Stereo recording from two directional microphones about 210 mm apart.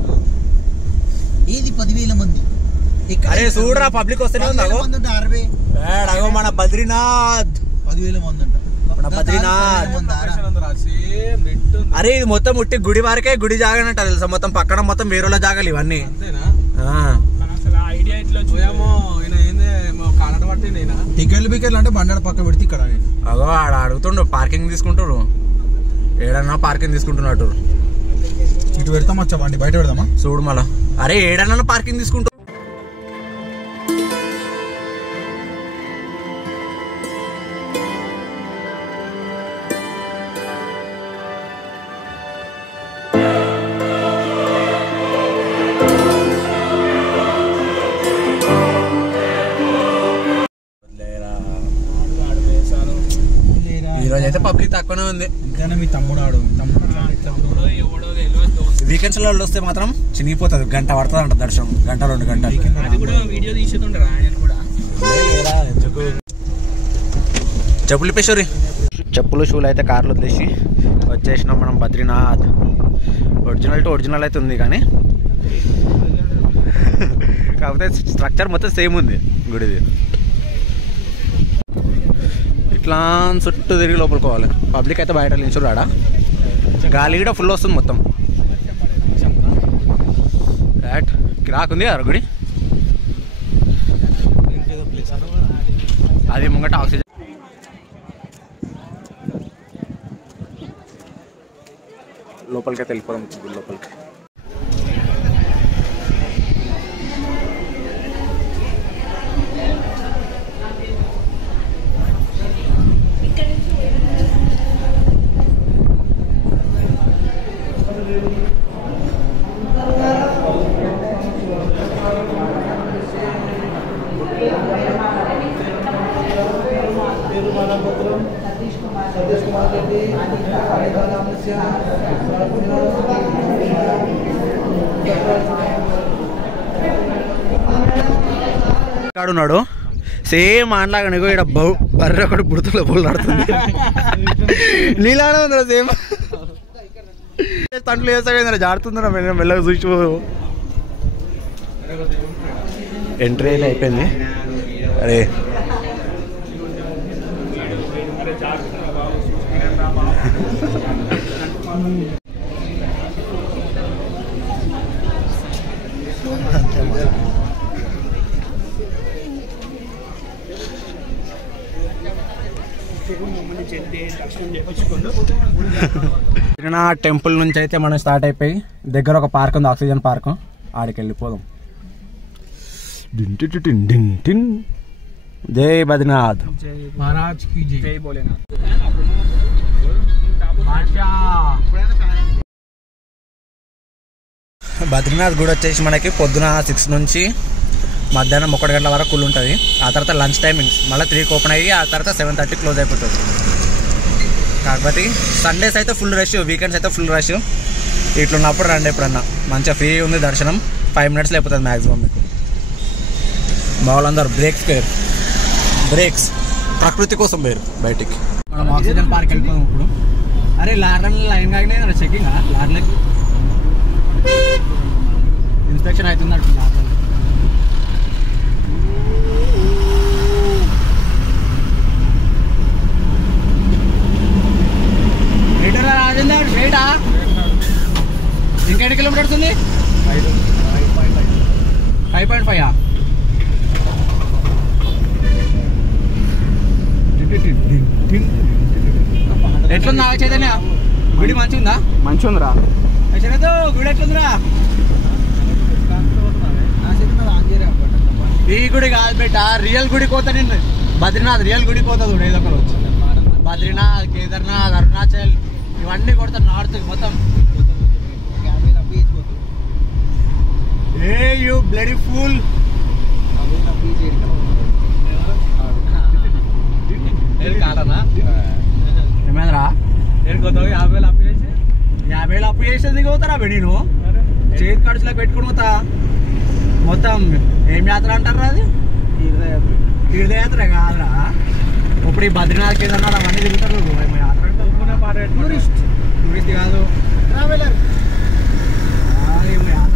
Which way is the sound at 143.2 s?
25° left (ahead or behind).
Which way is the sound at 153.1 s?
5° left (ahead or behind).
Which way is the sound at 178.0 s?
10° right (ahead or behind).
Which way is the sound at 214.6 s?
45° right (ahead or behind).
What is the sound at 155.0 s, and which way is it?
A man's voice, 15° right (ahead or behind).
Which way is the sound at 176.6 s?
10° right (ahead or behind).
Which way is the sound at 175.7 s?
5° left (ahead or behind).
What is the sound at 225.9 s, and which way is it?
Speech, 15° right (ahead or behind).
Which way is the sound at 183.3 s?
10° left (ahead or behind).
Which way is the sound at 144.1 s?
5° right (ahead or behind).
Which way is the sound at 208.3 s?
Centre (ahead or behind).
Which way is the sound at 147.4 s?
25° left (ahead or behind).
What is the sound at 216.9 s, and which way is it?
Speech, 45° right (ahead or behind).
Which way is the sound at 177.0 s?
35° right (ahead or behind).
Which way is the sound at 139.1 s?
15° right (ahead or behind).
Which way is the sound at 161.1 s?
20° right (ahead or behind).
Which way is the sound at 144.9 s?
15° left (ahead or behind).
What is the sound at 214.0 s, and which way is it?
A man's voice, centre (ahead or behind).